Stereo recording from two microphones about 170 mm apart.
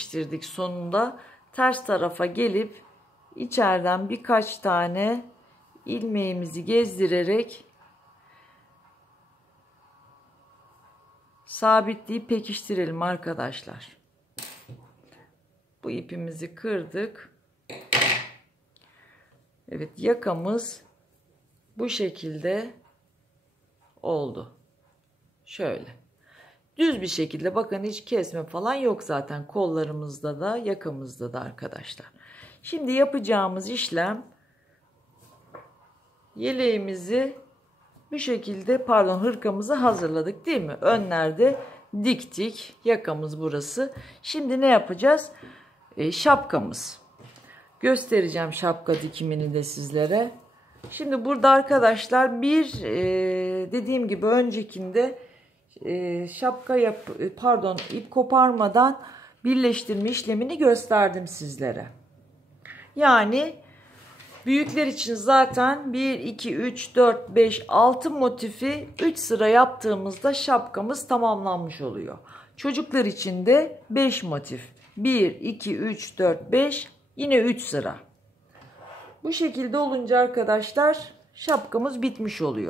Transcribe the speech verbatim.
pişirdik sonunda. Ters tarafa gelip içeriden birkaç tane ilmeğimizi gezdirerek sabitleyip pekiştirelim arkadaşlar. Bu ipimizi kırdık. Evet, yakamız bu şekilde oldu. Şöyle. Düz bir şekilde, bakın hiç kesme falan yok zaten kollarımızda da yakamızda da arkadaşlar. Şimdi yapacağımız işlem, yeleğimizi bu şekilde, pardon hırkamızı hazırladık değil mi? Önlerde diktik. Yakamız burası. Şimdi ne yapacağız? E, şapkamız. Göstereceğim şapka dikimini de sizlere. Şimdi burada arkadaşlar bir e, dediğim gibi öncekinde e, şapka yap pardon ip koparmadan birleştirme işlemini gösterdim sizlere. Yani büyükler için zaten bir, iki, üç, dört, beş, altı motifi üç sıra yaptığımızda şapkamız tamamlanmış oluyor. Çocuklar için de beş motif. bir, iki, üç, dört, beş, yine üç sıra. Bu şekilde olunca arkadaşlar şapkamız bitmiş oluyor.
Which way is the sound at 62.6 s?
10° right (ahead or behind).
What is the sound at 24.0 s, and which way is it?
Speech, 5° right (ahead or behind).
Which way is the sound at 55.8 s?
10° right (ahead or behind).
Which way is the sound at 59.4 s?
10° right (ahead or behind).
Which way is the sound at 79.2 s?
20° right (ahead or behind).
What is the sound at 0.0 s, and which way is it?
A woman's voice, 5° left (ahead or behind).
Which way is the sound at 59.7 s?
10° left (ahead or behind).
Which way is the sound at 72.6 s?
10° left (ahead or behind).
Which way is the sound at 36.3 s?
5° right (ahead or behind).